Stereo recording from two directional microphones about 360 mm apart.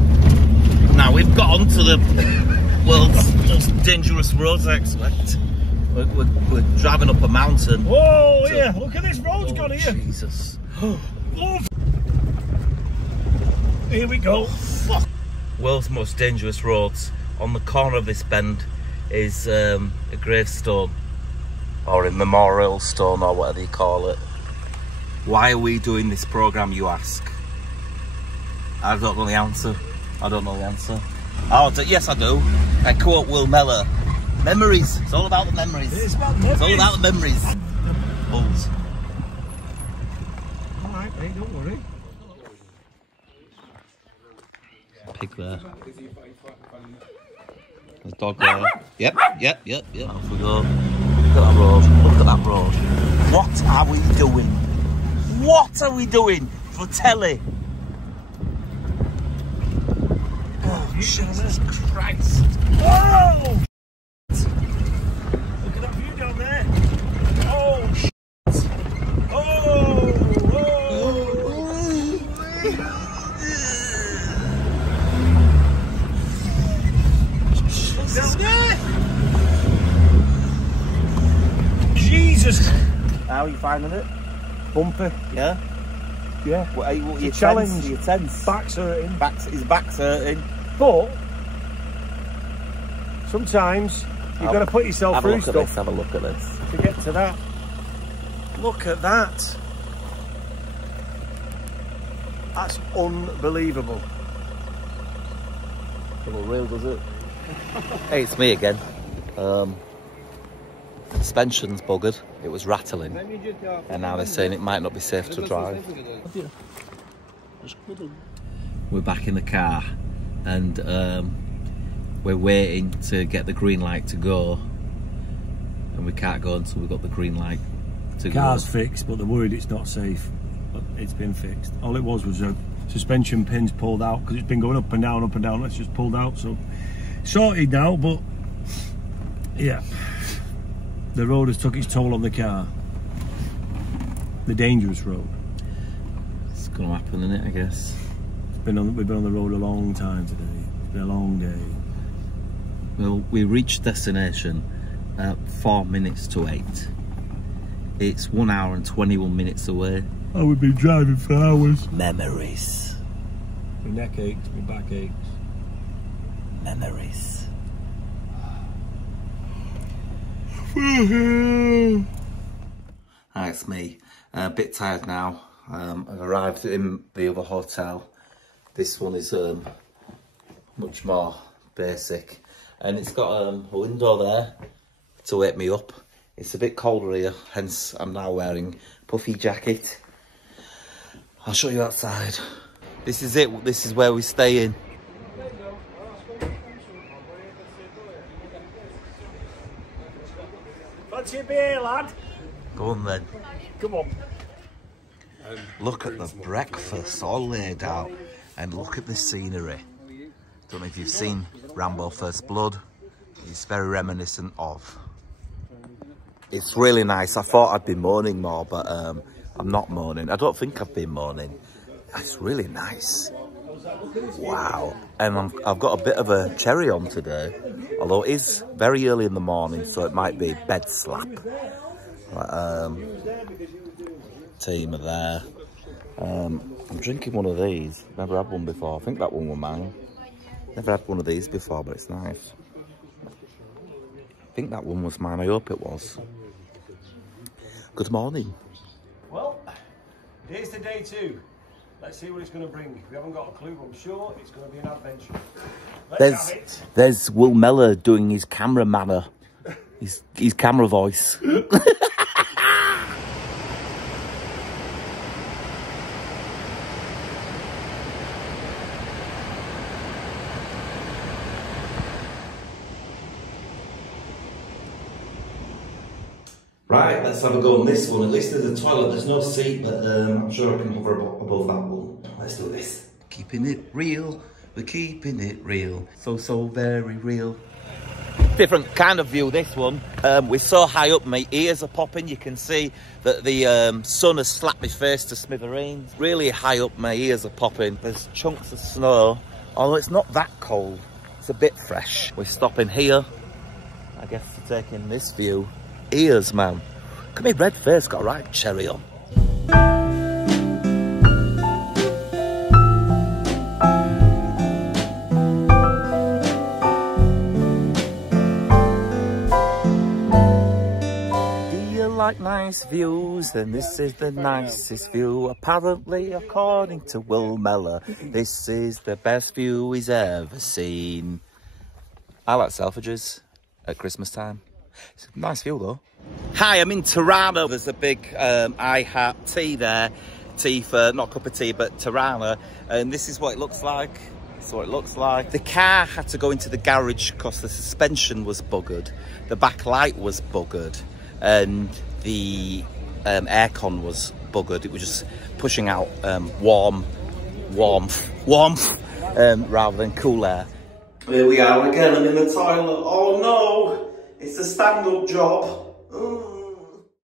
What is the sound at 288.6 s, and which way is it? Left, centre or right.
Speech, centre.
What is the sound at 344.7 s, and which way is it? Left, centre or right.
A man's voice, centre.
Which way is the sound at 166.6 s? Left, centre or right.
Centre.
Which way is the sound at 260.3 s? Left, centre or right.
Centre.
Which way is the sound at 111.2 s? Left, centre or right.
Centre.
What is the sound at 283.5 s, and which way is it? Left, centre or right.
Speech, centre.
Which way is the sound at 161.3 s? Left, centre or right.
Centre.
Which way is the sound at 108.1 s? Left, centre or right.
Centre.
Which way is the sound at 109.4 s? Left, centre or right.
Centre.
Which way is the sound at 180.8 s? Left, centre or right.
Centre.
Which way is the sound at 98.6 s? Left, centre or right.
Centre.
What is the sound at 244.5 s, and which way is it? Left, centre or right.
Speech, centre.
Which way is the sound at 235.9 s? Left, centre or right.
Centre.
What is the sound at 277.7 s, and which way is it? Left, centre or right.
Speech, centre.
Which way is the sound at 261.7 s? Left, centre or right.
Centre.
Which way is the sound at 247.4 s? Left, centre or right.
Centre.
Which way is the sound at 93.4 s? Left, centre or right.
Centre.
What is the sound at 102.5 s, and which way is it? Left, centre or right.
Speech, centre.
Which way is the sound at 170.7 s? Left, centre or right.
Centre.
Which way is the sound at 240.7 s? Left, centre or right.
Centre.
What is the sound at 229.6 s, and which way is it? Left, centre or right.
Speech, centre.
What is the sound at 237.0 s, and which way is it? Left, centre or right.
Speech, centre.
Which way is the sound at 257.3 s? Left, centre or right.
Centre.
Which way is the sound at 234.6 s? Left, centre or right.
Centre.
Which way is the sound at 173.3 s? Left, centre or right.
Centre.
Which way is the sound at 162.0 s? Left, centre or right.
Centre.